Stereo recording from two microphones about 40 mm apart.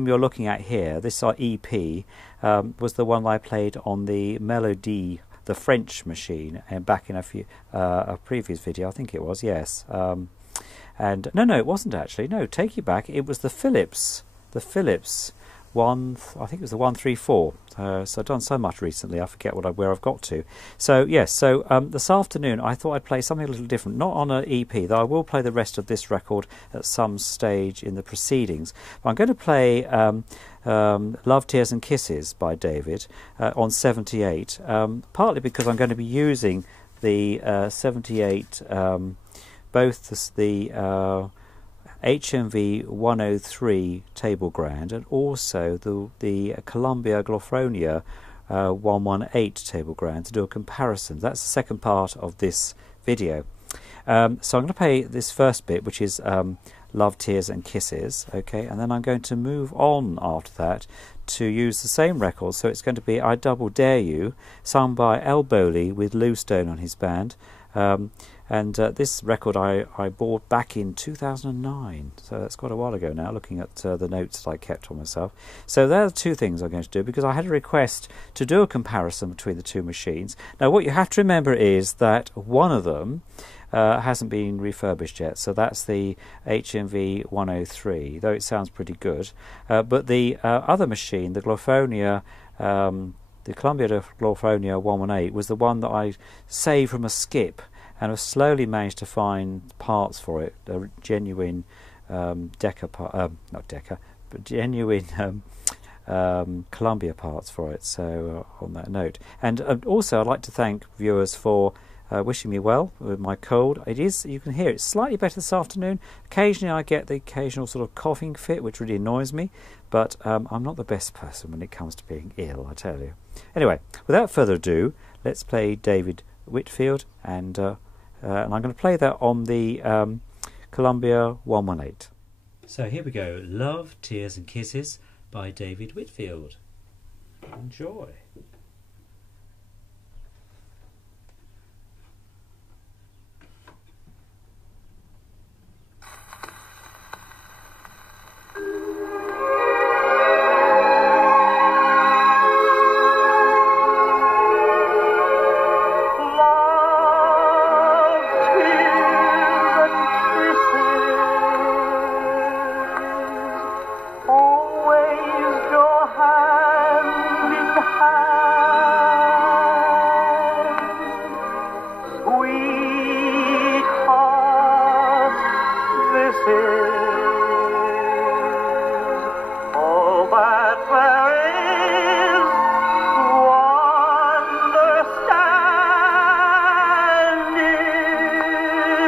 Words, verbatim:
You're looking at here, this E P um, was the one I played on the Melody, the French machine, and back in a few uh, a previous video, I think it was, yes. Um, and no, no, it wasn't actually. No, take you back. It was the Philips, the Philips one. I think it was the one three four. Uh, so I've done so much recently, I forget what I, where I've got to. So yes, so um, this afternoon I thought I'd play something a little different, not on an E P, though I will play the rest of this record at some stage in the proceedings. But I'm going to play um, um, Love, Tears and Kisses by David uh, on seventy-eight, um, partly because I'm going to be using the uh, seventy-eight, um, both the, the uh, H M V one oh three table grand and also the the Columbia Glophonia uh, one eighteen table grand to do a comparison. That's the second part of this video. Um, so I'm going to play this first bit, which is um, Love, Tears and Kisses, okay, and then I'm going to move on after that to use the same record. So it's going to be I Double Dare You, sung by Al Bowley with Lou Stone on his band. Um, and uh, this record I, I bought back in two thousand nine, so that's quite a while ago now, looking at uh, the notes that I kept on myself. So there are the two things I'm going to do, because I had a request to do a comparison between the two machines. Now what you have to remember is that one of them uh, hasn't been refurbished yet, so that's the H M V one oh three, though it sounds pretty good. Uh, but the uh, other machine, the Glophonia, um, the Columbia Glophonia one eighteen, was the one that I saved from a skip, and have slowly managed to find parts for it, a genuine um, Decca, um, not Decca, but genuine um, um, Columbia parts for it. So uh, on that note, and uh, also I'd like to thank viewers for uh, wishing me well with my cold. It is, you can hear it's slightly better this afternoon. Occasionally I get the occasional sort of coughing fit, which really annoys me, but um, I'm not the best person when it comes to being ill, I tell you. Anyway, without further ado, let's play David Whitfield, and uh, Uh, and I'm going to play that on the um, Columbia one eighteen. So here we go, Love, Tears and Kisses by David Whitfield. Enjoy.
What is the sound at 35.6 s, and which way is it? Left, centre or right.
Speech, left.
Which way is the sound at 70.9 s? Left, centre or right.
Centre.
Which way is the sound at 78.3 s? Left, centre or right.
Centre.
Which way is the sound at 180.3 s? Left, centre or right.
Centre.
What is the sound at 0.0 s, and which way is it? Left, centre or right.
Speech, centre.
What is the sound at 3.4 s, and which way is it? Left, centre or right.
Speech, centre.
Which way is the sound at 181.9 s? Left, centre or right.
Left.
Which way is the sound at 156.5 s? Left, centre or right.
Left.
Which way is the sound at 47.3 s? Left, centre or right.
Centre.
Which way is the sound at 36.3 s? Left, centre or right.
Left.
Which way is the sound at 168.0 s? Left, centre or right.
Centre.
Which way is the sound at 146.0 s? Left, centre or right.
Left.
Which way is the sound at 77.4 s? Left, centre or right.
Left.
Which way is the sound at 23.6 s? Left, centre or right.
Centre.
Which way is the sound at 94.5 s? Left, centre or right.
Centre.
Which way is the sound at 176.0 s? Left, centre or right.
Left.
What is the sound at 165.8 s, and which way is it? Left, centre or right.
Music, centre.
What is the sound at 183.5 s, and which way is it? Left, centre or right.
Music, centre.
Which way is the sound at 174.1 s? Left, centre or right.
Centre.